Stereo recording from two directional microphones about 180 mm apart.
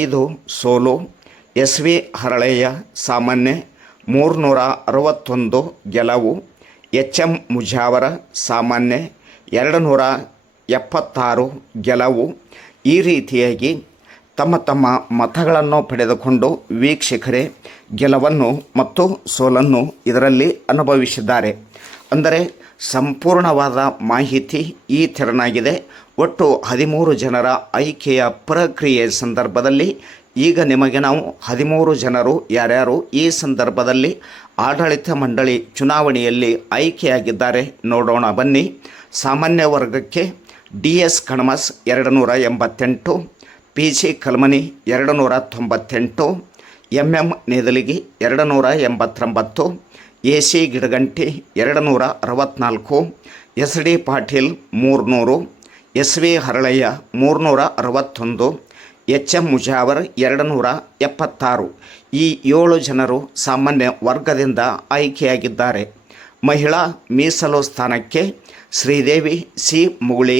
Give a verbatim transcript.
ಇದು ಸೋಲು. S V ಹರಳೆಯ ಸಾಮಾನ್ಯ ಮೂರುನೂರ ಅರವತ್ತೊಂದು ಗೆಲುವು. ಎಚ್ ಎಂ ಮುಜಾವರ ಸಾಮಾನ್ಯ ಎರಡು ನೂರ ಎಪ್ಪತ್ತಾರು ಗೆಲುವು. ಈ ರೀತಿಯಾಗಿ ತಮ್ಮ ತಮ್ಮ ಮತಗಳನ್ನು ಪಡೆದುಕೊಂಡು ವೀಕ್ಷಕರೇ ಗೆಲುವನ್ನು ಮತ್ತು ಸೋಲನ್ನು ಇದರಲ್ಲಿ ಅನುಭವಿಸಿದ್ದಾರೆ. ಅಂದರೆ ಸಂಪೂರ್ಣವಾದ ಮಾಹಿತಿ ಈ ತೆರನಾಗಿದೆ. ಒಟ್ಟು ಹದಿಮೂರು ಜನರ ಆಯ್ಕೆಯ ಪ್ರಕ್ರಿಯೆ ಸಂದರ್ಭದಲ್ಲಿ ಈಗ ನಿಮಗೆ ನಾವು ಹದಿಮೂರು ಜನರು ಯಾರ್ಯಾರು ಈ ಸಂದರ್ಭದಲ್ಲಿ ಆಡಳಿತ ಮಂಡಳಿ ಚುನಾವಣೆಯಲ್ಲಿ ಆಯ್ಕೆಯಾಗಿದ್ದಾರೆ ನೋಡೋಣ ಬನ್ನಿ. ಸಾಮಾನ್ಯ ವರ್ಗಕ್ಕೆ ಡಿ ಎಸ್ ಕಣಮಸ್ ಎರಡು ನೂರ ಎಂಬತ್ತೆಂಟು, ಪಿ ಜಿ ಕಲ್ಮನಿ ಎರಡು ನೂರ ತೊಂಬತ್ತೆಂಟು, ಎಂ ಎಂ ನೇದಲಿಗಿ ಎರಡು ನೂರ ಎಂಬತ್ತೊಂಬತ್ತು, ಎ ಸಿ ಗಿಡಗಂಟಿ ಎರಡು ನೂರ ಅರವತ್ತ್ನಾಲ್ಕು, S D Patil ಮೂರುನೂರು, S V Haralayya ಮೂರುನೂರ ಅರವತ್ತೊಂದು, ಎಚ್ ಎಂ ಮುಜಾವರ್ ಎರಡು ನೂರ ಎಪ್ಪತ್ತಾರು. ಈ ಏಳು ಜನರು ಸಾಮಾನ್ಯ ವರ್ಗದಿಂದ ಆಯ್ಕೆಯಾಗಿದ್ದಾರೆ. ಮಹಿಳಾ ಮೀಸಲು ಸ್ಥಾನಕ್ಕೆ ಶ್ರೀದೇವಿ ಸಿ ಮುಗುಳಿ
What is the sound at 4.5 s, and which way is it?
Speech, 10° right (ahead or behind).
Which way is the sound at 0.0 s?
5° right (ahead or behind).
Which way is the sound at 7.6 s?
5° right (ahead or behind).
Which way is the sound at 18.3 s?
15° left (ahead or behind).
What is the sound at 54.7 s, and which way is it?
Speech, 10° left (ahead or behind).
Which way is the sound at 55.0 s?
Centre (ahead or behind).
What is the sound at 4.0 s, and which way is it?
A man's voice, 10° left (ahead or behind).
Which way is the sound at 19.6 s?
35° left (ahead or behind).